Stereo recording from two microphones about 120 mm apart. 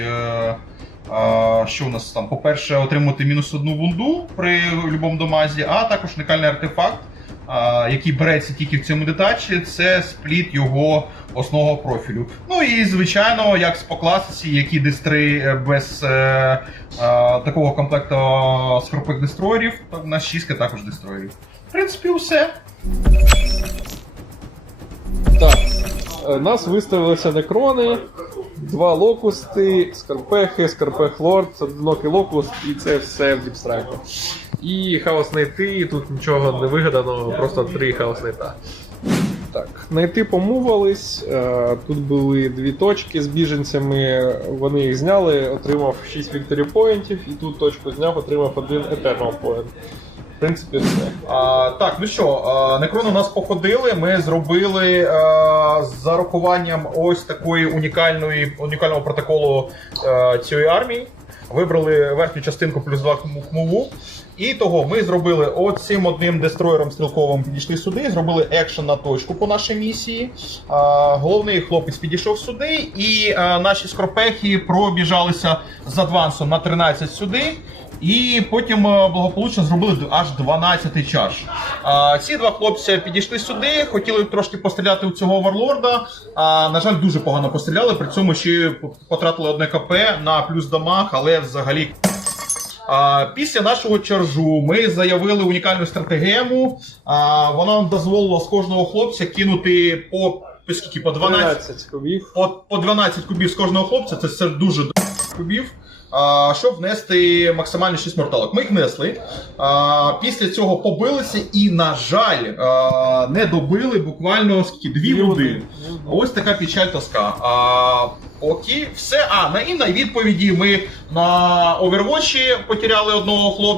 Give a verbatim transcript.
Що у нас там? По-перше, отримати мінус одну вунду при будь-якому дамазі, а також унікальний артефакт, який береться тільки в цьому детачі, це спліт його основного профілю. Ну і, звичайно, як по класиці, які дестри без е, е, такого комплекту скорпих дестройерів, то в нас шістка також дестройерів. В принципі, все. Так, нас виставилися некрони, два локусти, скорпехи, скорпех-лорд, одинокий локуст, і це все в діпстрайку. І хаос найти, тут нічого не вигадано, просто три хаос найта. Так, найти помувались, тут були дві точки з біженцями, вони їх зняли, отримав шість victory поінтів, і тут точку зняв, отримав один eternal point. В принципі, все. А, так, ну що, некрони у нас походили, ми зробили а, з зарахуванням ось такої унікальної, унікального протоколу а, цієї армії. Вибрали верхню частинку плюс два хмулу. І того ми зробили оцим одним дестройером стрілковим, підійшли сюди, зробили екшен на точку по нашій місії. А, головний хлопець підійшов сюди, і а, наші скорпехи пробіжалися з адвансом на тринадцять сюди. І потім благополучно зробили аж дванадцять чаш. А, ці два хлопці підійшли сюди, хотіли трошки постріляти у цього варлорда. А, на жаль, дуже погано постріляли, при цьому ще потратили одне КП на плюс дамаг, але взагалі... А, після нашого чаржу ми заявили унікальну стратегему. А, вона нам дозволила з кожного хлопця кинути по, по дванадцять кубів. По, по дванадцять кубів з кожного хлопця, це все дуже кубів. А, щоб внести максимально шість морталок. Ми їх внесли, а, після цього побилися і, на жаль, а, не добили буквально дві води. Ось така печаль тоска. А, окей, все. А, на і на відповіді ми на Overwatch потеряли одного хлопця.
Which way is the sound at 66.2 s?
70° right (ahead or behind).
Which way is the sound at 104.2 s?
25° right (ahead or behind).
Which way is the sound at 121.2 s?
25° left (ahead or behind).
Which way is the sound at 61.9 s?
15° right (ahead or behind).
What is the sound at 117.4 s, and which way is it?
Mantra, 10° right (ahead or behind).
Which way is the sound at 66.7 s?
45° right (ahead or behind).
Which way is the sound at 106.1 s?
25° right (ahead or behind).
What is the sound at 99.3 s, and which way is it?
A man's voice, 20° right (ahead or behind).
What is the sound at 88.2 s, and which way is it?
Speech, 15° right (ahead or behind).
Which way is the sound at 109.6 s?
30° right (ahead or behind).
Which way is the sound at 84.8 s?
20° right (ahead or behind).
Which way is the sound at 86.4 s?
30° right (ahead or behind).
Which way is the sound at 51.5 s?
15° right (ahead or behind).